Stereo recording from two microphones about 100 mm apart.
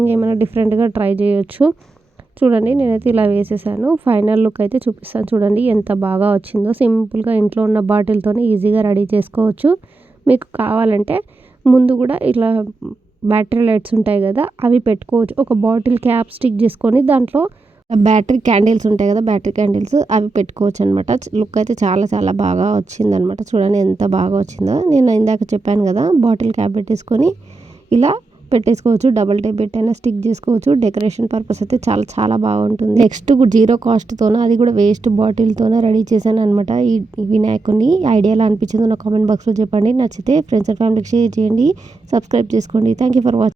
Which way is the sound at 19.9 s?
40° right (ahead or behind).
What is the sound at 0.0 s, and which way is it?
A woman's voice, 25° right (ahead or behind).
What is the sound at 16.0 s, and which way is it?
A woman's voice, 20° right (ahead or behind).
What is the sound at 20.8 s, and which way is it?
Speech, 70° right (ahead or behind).